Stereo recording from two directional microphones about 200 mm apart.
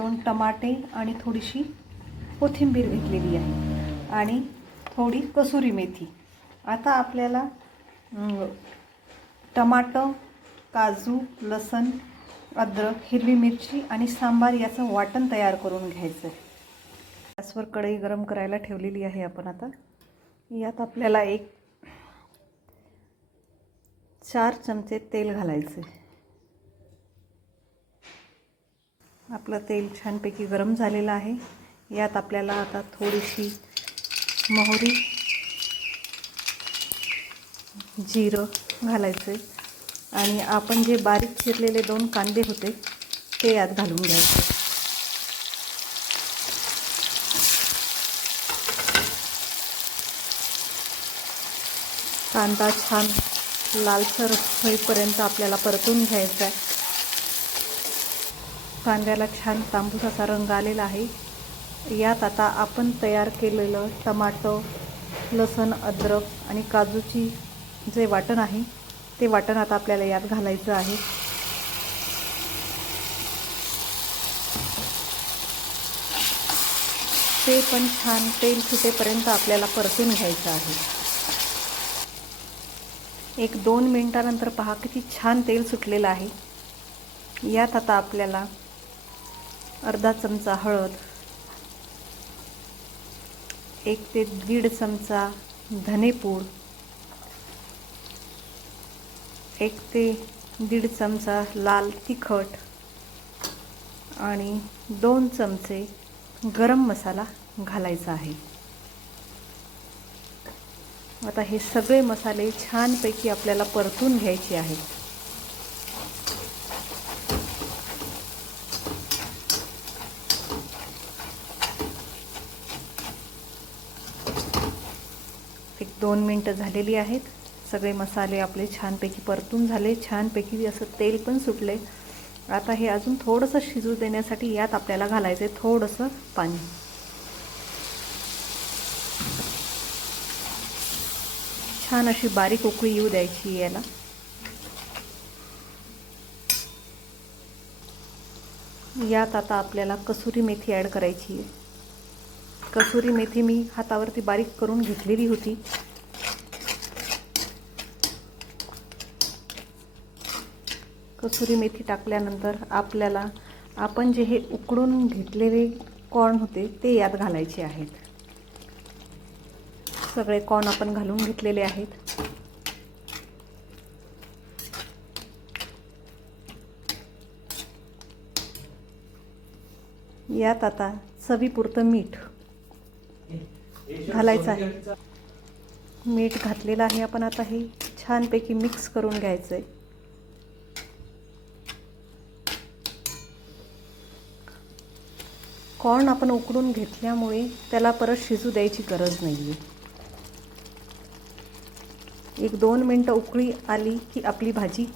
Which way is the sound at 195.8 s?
10° right (ahead or behind).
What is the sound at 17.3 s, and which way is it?
Speech, 5° right (ahead or behind).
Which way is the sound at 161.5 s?
Centre (ahead or behind).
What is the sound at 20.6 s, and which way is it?
Speech, 5° right (ahead or behind).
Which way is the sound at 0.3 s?
5° right (ahead or behind).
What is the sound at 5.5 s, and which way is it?
Speech, centre (ahead or behind).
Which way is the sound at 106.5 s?
10° right (ahead or behind).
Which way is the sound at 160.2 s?
25° left (ahead or behind).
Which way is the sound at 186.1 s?
Centre (ahead or behind).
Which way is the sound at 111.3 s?
5° right (ahead or behind).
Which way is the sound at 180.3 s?
Centre (ahead or behind).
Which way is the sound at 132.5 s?
Centre (ahead or behind).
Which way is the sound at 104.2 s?
5° right (ahead or behind).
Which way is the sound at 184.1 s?
5° right (ahead or behind).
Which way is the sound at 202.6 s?
10° right (ahead or behind).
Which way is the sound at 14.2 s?
5° right (ahead or behind).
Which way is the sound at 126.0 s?
5° right (ahead or behind).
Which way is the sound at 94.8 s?
10° right (ahead or behind).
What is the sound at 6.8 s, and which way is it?
A woman's voice, 20° right (ahead or behind).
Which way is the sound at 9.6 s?
5° right (ahead or behind).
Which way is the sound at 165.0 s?
15° right (ahead or behind).